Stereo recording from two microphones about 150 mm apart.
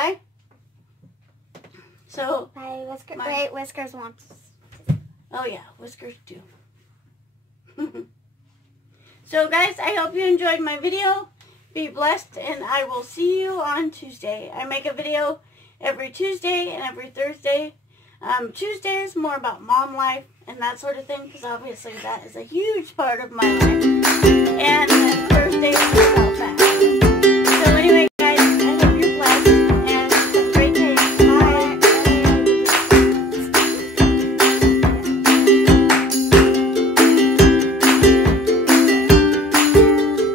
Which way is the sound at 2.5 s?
15° right (ahead or behind).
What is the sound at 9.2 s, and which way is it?
A woman's voice, 10° left (ahead or behind).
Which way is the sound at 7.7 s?
25° left (ahead or behind).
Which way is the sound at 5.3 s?
20° left (ahead or behind).